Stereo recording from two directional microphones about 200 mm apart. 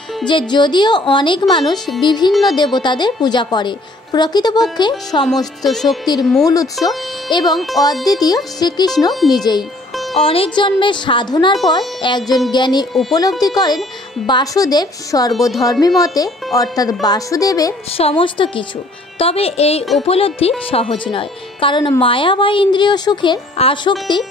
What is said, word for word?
যে যদিও অনেক মানুষ বিভিন্ন দেবতাদের পূজা করে, প্রকৃতপক্ষে সমস্ত শক্তির মূল উৎস এবং অদ্বিতীয় শ্রীকৃষ্ণ নিজেই। অনেক জন্মের সাধনার পর একজন জ্ঞানী উপলব্ধি করেন বাসুদেব সর্বধর্মী মতে, অর্থাৎ বাসুদেবের সমস্ত কিছু। তবে এই উপলব্ধি সহজ নয়, কারণ মায়া বা ইন্দ্রিয় সুখের আসক্তি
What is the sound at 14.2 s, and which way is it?
A woman's voice, 20° left (ahead or behind).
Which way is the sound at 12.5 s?
20° left (ahead or behind).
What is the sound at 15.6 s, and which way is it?
A woman's voice, 15° left (ahead or behind).